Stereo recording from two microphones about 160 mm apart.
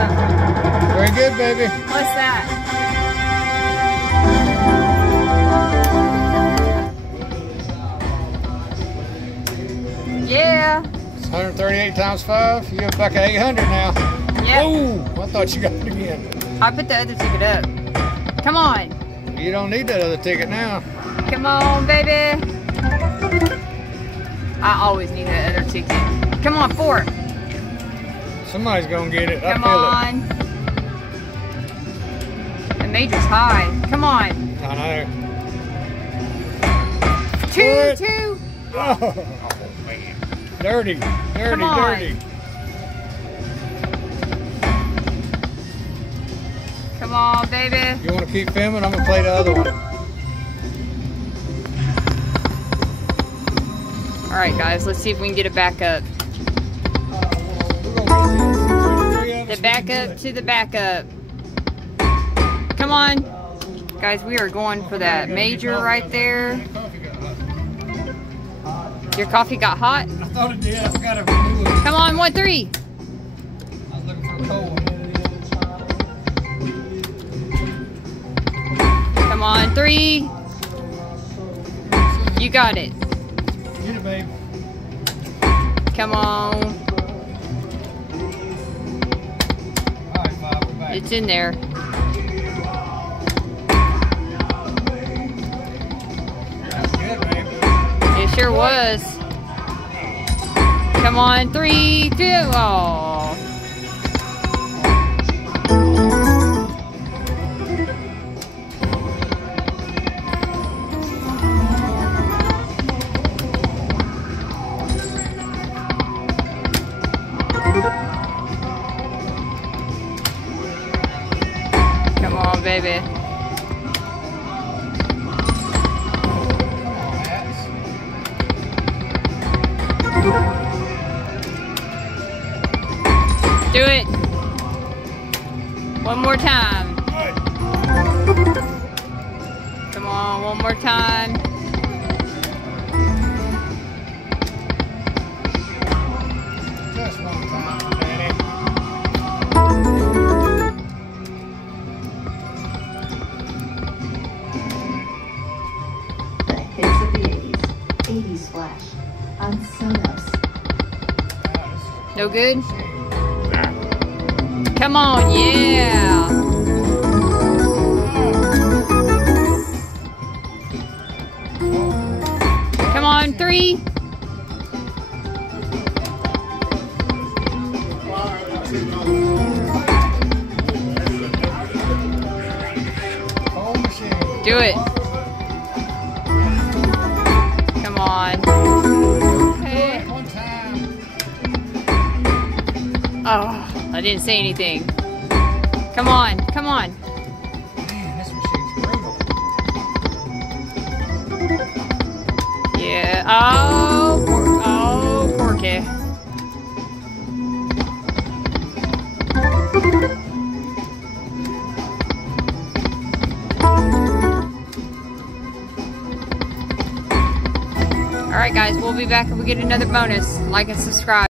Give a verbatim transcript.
Very good, baby. What's that? Yeah. It's one hundred thirty-eight times five. You're back at eight hundred now. Yeah. Oh, I thought you got it again. I put the other ticket up. Come on. You don't need that other ticket now. Come on, baby. I always need that other ticket. Come on, four. Somebody's gonna get it. Come I feel on. It. The major's high. Come on. I know. Two, what? two. Oh. Oh, man. Dirty, dirty, dirty. Come on, baby. You want to keep filming? I'm gonna play the other one. All right, guys. Let's see if we can get it back up. The backup to the backup. Come on. Guys, we are going for that major right there. Your coffee got hot? I thought it did. I forgot to remove it. Come on, one, three. I was looking for a cold one. Come on, three. You got it. Get it, babe. Come on. It's in there. That's good, baby. It sure was. Come on, three, two, oh. Baby. Do it. One more time. Come on, one more time. Just one time, Daddy. eighties flash on Sonos. No good? Come on, yeah. Come on, three. Do it. Okay. Oh, I didn't say anything. Come on, come on. Man, this machine's brutal. Yeah. Oh, poor, oh, Porky. Alright guys, we'll be back if we get another bonus. Like and subscribe.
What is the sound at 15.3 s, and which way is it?
Speech, 5° right (ahead or behind).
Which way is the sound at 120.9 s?
Centre (ahead or behind).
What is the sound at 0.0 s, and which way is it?
Music, 5° left (ahead or behind).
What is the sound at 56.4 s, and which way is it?
Music, centre (ahead or behind).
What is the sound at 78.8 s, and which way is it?
Music, 20° left (ahead or behind).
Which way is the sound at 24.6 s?
15° left (ahead or behind).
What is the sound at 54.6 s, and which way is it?
Speech, 10° left (ahead or behind).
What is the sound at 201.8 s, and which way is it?
Music, centre (ahead or behind).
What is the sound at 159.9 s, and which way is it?
Music, centre (ahead or behind).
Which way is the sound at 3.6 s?
Centre (ahead or behind).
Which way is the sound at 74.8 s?
Centre (ahead or behind).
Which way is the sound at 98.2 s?
5° left (ahead or behind).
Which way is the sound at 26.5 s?
10° left (ahead or behind).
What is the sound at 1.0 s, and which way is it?
Speech, centre (ahead or behind).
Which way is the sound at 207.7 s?
Centre (ahead or behind).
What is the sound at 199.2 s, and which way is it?
Clip-clop, centre (ahead or behind).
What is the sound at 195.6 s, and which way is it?
Music, centre (ahead or behind).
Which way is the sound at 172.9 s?
5° left (ahead or behind).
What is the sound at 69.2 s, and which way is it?
Speech, 5° left (ahead or behind).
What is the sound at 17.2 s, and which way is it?
Speech, 20° left (ahead or behind).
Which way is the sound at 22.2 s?
Centre (ahead or behind).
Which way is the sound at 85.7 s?
5° left (ahead or behind).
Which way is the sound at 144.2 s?
Centre (ahead or behind).